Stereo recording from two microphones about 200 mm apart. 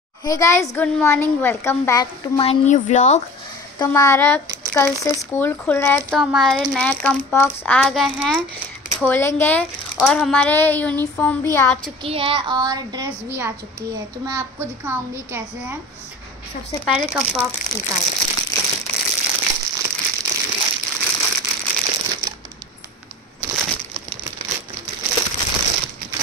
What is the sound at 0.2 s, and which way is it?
A woman's voice, 15° left (ahead or behind).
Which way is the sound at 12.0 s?
25° right (ahead or behind).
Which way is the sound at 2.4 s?
35° left (ahead or behind).